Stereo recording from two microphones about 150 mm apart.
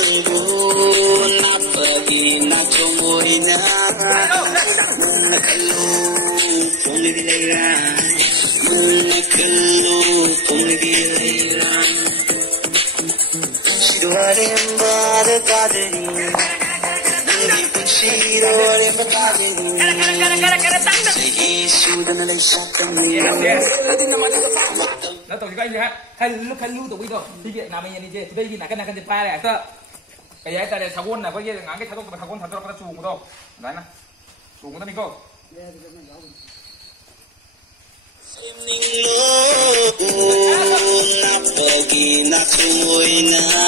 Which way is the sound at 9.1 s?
55° right (ahead or behind).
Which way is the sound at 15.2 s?
25° right (ahead or behind).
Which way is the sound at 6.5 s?
55° right (ahead or behind).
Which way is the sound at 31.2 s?
5° right (ahead or behind).